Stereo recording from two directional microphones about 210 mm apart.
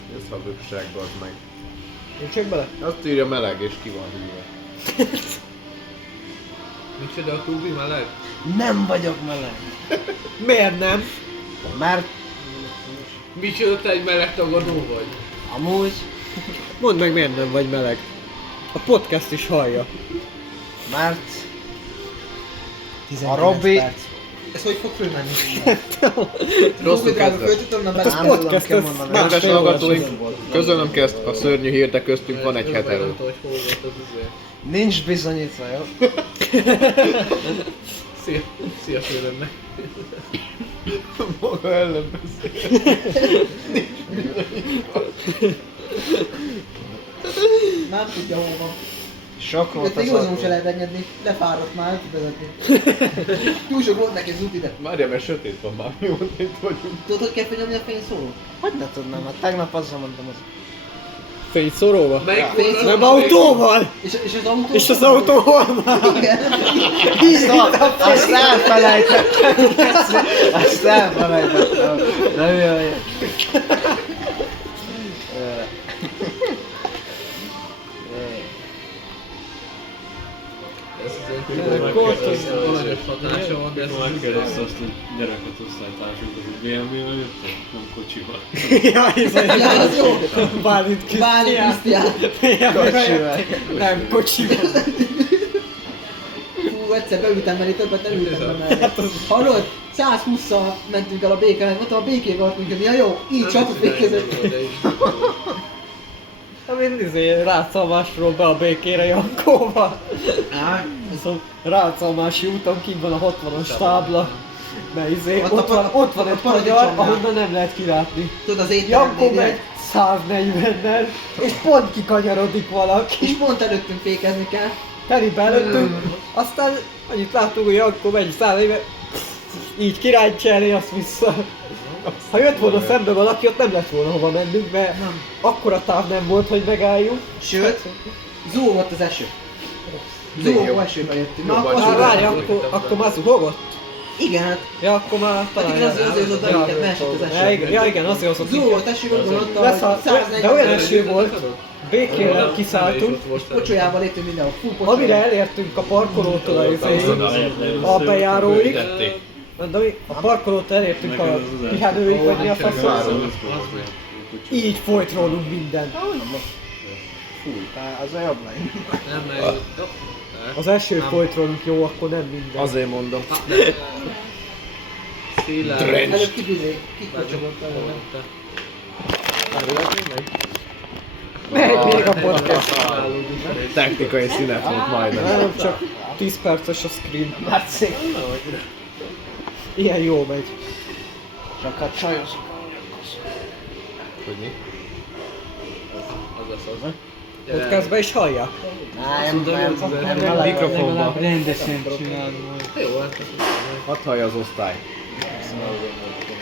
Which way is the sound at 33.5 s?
30° left (ahead or behind).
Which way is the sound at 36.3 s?
25° left (ahead or behind).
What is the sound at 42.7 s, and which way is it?
Speech, 25° left (ahead or behind).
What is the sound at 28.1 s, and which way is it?
Speech, 20° left (ahead or behind).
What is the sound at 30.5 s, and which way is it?
Speech, 5° right (ahead or behind).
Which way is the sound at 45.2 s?
25° left (ahead or behind).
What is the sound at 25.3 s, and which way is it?
Speech, 25° left (ahead or behind).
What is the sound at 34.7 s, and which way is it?
Speech, centre (ahead or behind).